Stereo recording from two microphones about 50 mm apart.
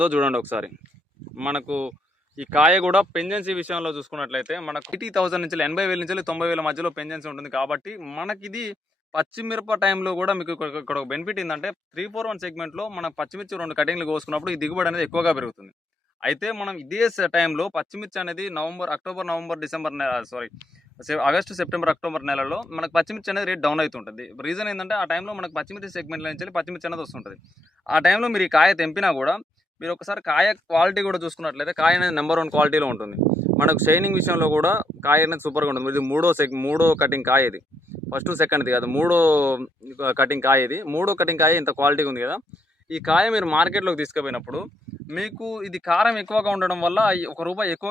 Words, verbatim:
చూడండి ఒకసారి మనకు ఈ కాయ కూడా పెంజెన్సీ విషయంలో చూసుకున్నట్లయితే మనకు ఎయిటీ థౌసండ్ నుంచి ఎనభై వేల నుంచి తొంభై వేల మధ్యలో పెంజెన్సీ ఉంటుంది. కాబట్టి మనకి ఇది పచ్చిమిరప టైంలో కూడా మీకు ఇక్కడ ఒక బెనిఫిట్ ఏంటంటే త్రీ ఫోర్ వన్ సెగ్మెంట్లో మన పచ్చిమిర్చి రెండు కటింగ్లు కోసుకున్నప్పుడు ఈ దిగుబడి అనేది ఎక్కువగా పెరుగుతుంది. అయితే మనం ఇదే టైంలో పచ్చిమిర్చి అనేది November October November December sorry August September October నెలలో మనకు పచ్చిమిర్చి అనేది రేట్ డౌన్ అవుతుంటుంది. రీజన్ ఏంటంటే ఆ టైంలో మనకు పచ్చిమిర్చి సెగ్మెంట్లో నుంచి పచ్చిమిర్చి అనేది వస్తుంటుంది. ఆ టైంలో మీరు ఈ కాయ తెంపినా కూడా మీరు ఒకసారి కాయ క్వాలిటీ కూడా చూసుకున్నట్లయితే కాయ అనేది నెంబర్ వన్ క్వాలిటీలో ఉంటుంది. మనకు షైనింగ్ విషయంలో కూడా కాయ అనేది సూపర్గా ఉంటుంది. ఇది మూడో సెగ్ మూడో కటింగ్ కాయ, ఇది ఫస్ట్ సెకండ్ది కాదు, మూడో కటింగ్ కాయ. ఇది మూడో కటింగ్ కాయ ఇంత క్వాలిటీగా ఉంది కదా. ఈ కాయ మీరు మార్కెట్లోకి తీసుకుపోయినప్పుడు మీకు ఇది కారం ఎక్కువగా ఉండడం వల్ల ఒక రూపాయి ఎక్కువ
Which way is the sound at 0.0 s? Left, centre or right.
Right.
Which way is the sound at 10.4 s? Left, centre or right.
Centre.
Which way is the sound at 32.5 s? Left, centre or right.
Right.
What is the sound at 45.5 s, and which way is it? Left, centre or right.
Speech, centre.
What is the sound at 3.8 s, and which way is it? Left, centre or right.
Speech, centre.